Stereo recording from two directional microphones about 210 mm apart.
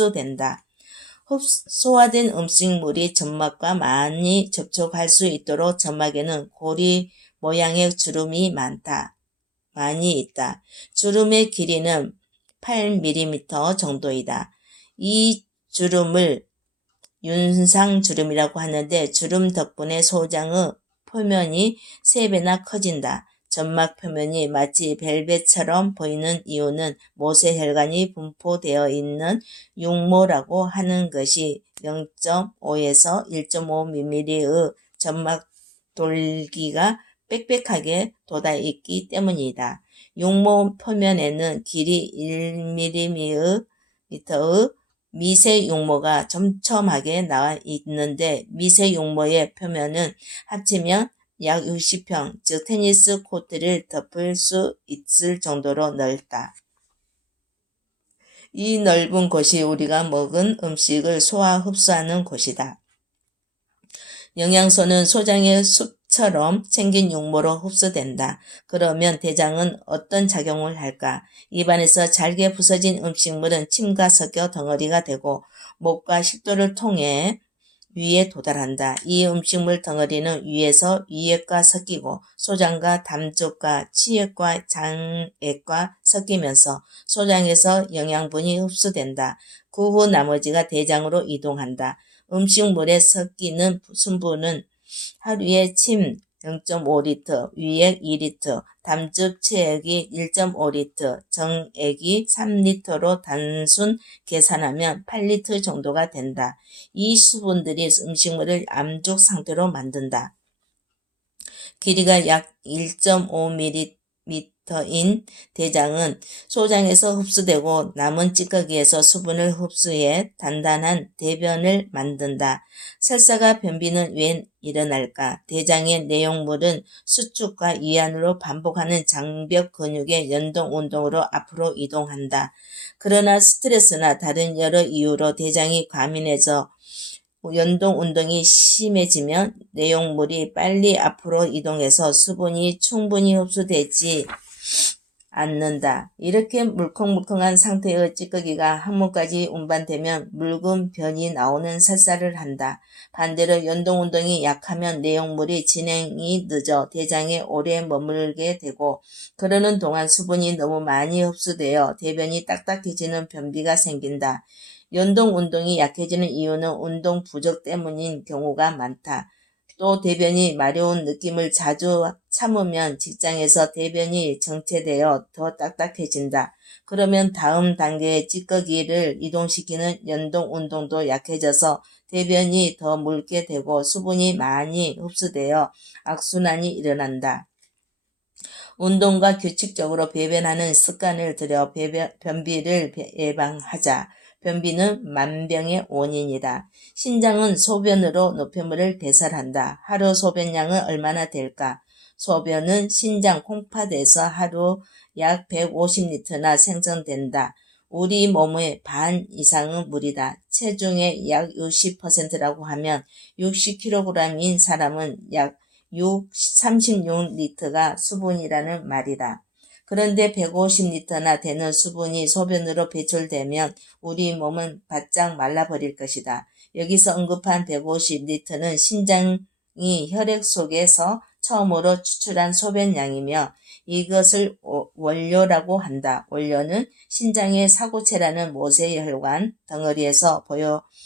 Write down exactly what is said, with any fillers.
된다. 소화된 음식물이 점막과 많이 접촉할 수 있도록 점막에는 고리 모양의 주름이 많다. 많이 있다. 주름의 길이는 팔 밀리미터 정도이다. 이 주름을 윤상주름이라고 하는데 주름 덕분에 소장의 표면이 세 배나 커진다. 점막 표면이 마치 벨벳처럼 보이는 이유는 모세혈관이 분포되어 있는 육모라고 하는 것이 영 점 오에서 일 점 오 밀리미터의 점막 돌기가 빽빽하게 돋아 있기 때문이다. 육모 표면에는 길이 일 밀리미터의 미세 육모가 촘촘하게 나와 있는데 미세 육모의 표면은 합치면 약 육십 평, 즉 테니스 코트를 덮을 수 있을 정도로 넓다. 이 넓은 곳이 우리가 먹은 음식을 소화 흡수하는 곳이다. 영양소는 소장의 숲처럼 생긴 육모로 흡수된다. 그러면 대장은 어떤 작용을 할까? 입안에서 잘게 부서진 음식물은 침과 섞여 덩어리가 되고 목과 식도를 통해 위에 도달한다. 이 음식물 덩어리는 위에서 위액과 섞이고 소장과 담즙과 치액과 장액과 섞이면서 소장에서 영양분이 흡수된다. 그 후 나머지가 대장으로 이동한다. 음식물에 섞이는 순분은 하루에 침 영 점 오 리터, 위액 이 리터, 담즙 치액이 일 점 오 리터, 정액이 삼 리터로 단순 계산하면 팔 리터 정도가 된다. 이 수분들이 음식물을 암죽 상태로 만든다. 길이가 약 일 점 오 밀리미터인 대장은 소장에서 흡수되고 남은 찌꺼기에서 수분을 흡수해 단단한 대변을 만든다. 설사가 변비는 왜 일어날까? 대장의 내용물은 수축과 이완으로 반복하는 장벽 근육의 연동 운동으로 앞으로 이동한다. 그러나 스트레스나 다른 여러 이유로 대장이 과민해져 연동 운동이 심해지면 내용물이 빨리 앞으로 이동해서 수분이 충분히 흡수되지 않는다. 이렇게 물컹물컹한 상태의 찌꺼기가 항문까지 운반되면 묽은 변이 나오는 설사를 한다. 반대로 연동운동이 약하면 내용물이 진행이 늦어 대장에 오래 머물게 되고 그러는 동안 수분이 너무 많이 흡수되어 대변이 딱딱해지는 변비가 생긴다. 연동운동이 약해지는 이유는 운동 부족 때문인 경우가 많다. 또 대변이 마려운 느낌을 자주 참으면 직장에서 대변이 정체되어 더 딱딱해진다. 그러면 다음 단계의 찌꺼기를 이동시키는 연동운동도 약해져서 대변이 더 묽게 되고 수분이 많이 흡수되어 악순환이 일어난다. 운동과 규칙적으로 배변하는 습관을 들여 배변, 변비를 예방하자. 변비는 만병의 원인이다. 신장은 소변으로 노폐물을 배설한다. 하루 소변량은 얼마나 될까? 소변은 신장 콩팥에서 하루 약 백오십 리터나 생성된다. 우리 몸의 반 이상은 물이다. 체중의 약 육십 퍼센트라고 하면 육십 킬로그램인 사람은 약 삼십육 리터가 수분이라는 말이다. 그런데 백오십 리터나 되는 수분이 소변으로 배출되면 우리 몸은 바짝 말라버릴 것이다. 여기서 언급한 백오십 리터는 신장이 혈액 속에서 처음으로 추출한 소변량이며 이것을 원료라고 한다. 원료는 신장의 사구체라는 모세혈관 덩어리에서 보여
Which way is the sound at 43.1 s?
20° right (ahead or behind).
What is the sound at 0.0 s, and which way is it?
Speech, 25° right (ahead or behind).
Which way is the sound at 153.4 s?
20° right (ahead or behind).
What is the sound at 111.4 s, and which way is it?
Speech, 25° right (ahead or behind).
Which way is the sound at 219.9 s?
20° right (ahead or behind).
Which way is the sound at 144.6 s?
20° right (ahead or behind).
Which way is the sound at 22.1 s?
20° right (ahead or behind).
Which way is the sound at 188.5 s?
20° right (ahead or behind).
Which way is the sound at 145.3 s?
20° right (ahead or behind).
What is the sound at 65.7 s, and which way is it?
Speech, 20° right (ahead or behind).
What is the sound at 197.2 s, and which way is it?
Speech, 20° right (ahead or behind).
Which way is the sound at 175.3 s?
20° right (ahead or behind).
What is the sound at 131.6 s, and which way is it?
Speech, 25° right (ahead or behind).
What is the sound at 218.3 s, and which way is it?
Speech, 35° right (ahead or behind).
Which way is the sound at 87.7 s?
20° right (ahead or behind).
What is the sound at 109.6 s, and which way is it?
Speech, 25° right (ahead or behind).